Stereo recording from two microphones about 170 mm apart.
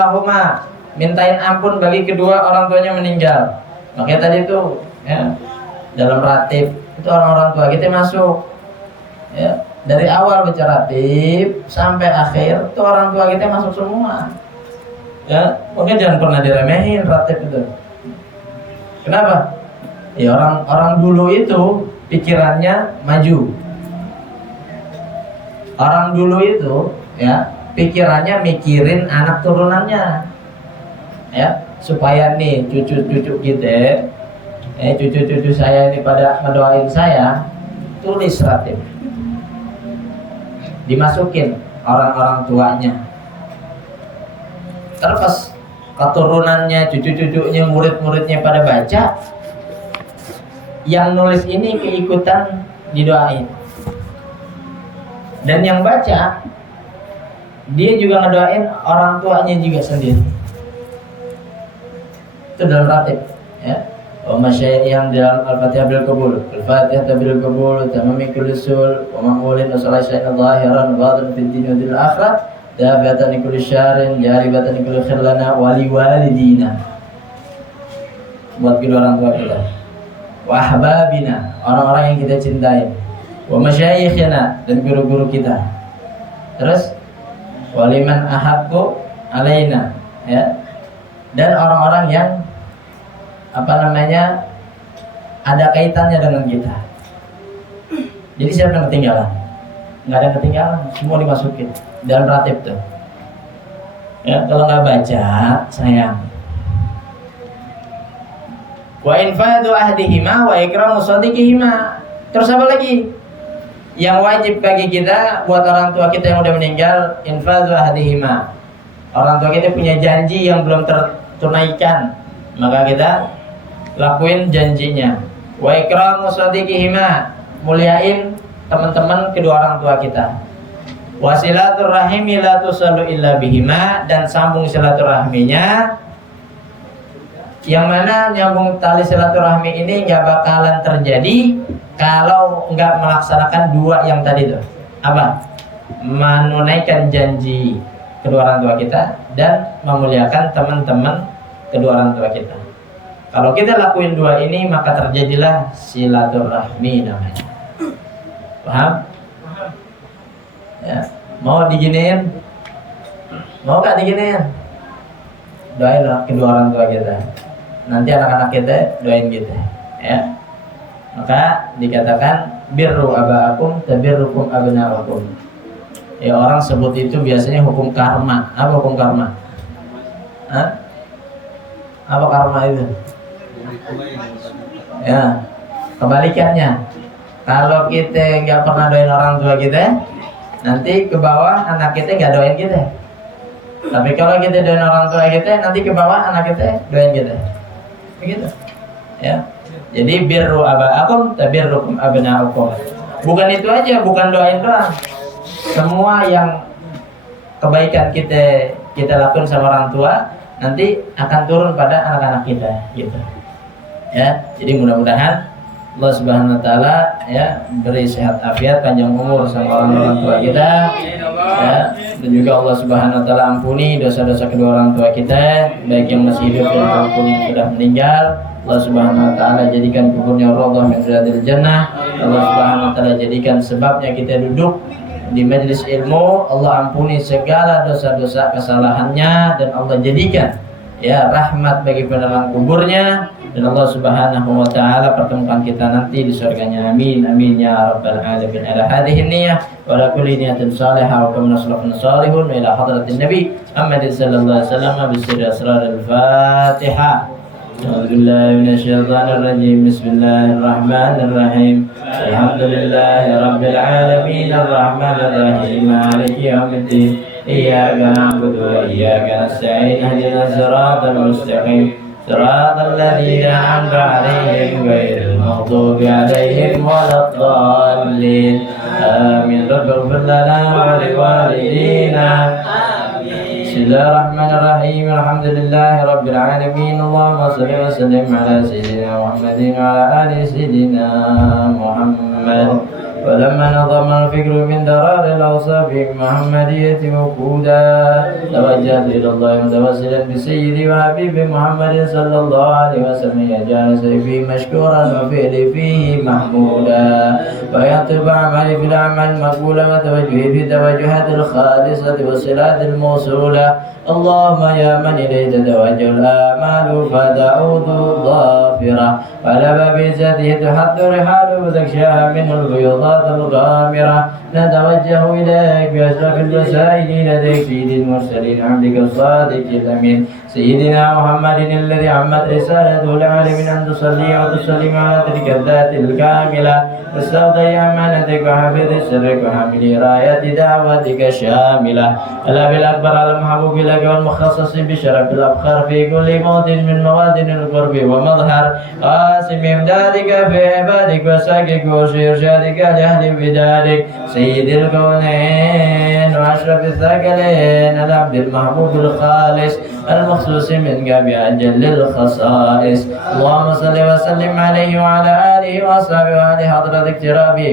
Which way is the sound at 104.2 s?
45° right (ahead or behind).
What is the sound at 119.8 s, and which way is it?
Speech, 50° right (ahead or behind).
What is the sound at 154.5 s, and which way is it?
Speech, 50° right (ahead or behind).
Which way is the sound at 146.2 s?
50° right (ahead or behind).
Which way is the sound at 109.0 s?
45° right (ahead or behind).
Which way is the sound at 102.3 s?
45° right (ahead or behind).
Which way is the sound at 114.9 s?
55° right (ahead or behind).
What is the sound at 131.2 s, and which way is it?
Speech, 50° right (ahead or behind).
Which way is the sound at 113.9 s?
55° right (ahead or behind).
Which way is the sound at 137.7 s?
50° right (ahead or behind).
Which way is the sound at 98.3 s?
60° right (ahead or behind).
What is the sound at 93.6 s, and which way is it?
Speech, 60° right (ahead or behind).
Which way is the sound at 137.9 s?
50° right (ahead or behind).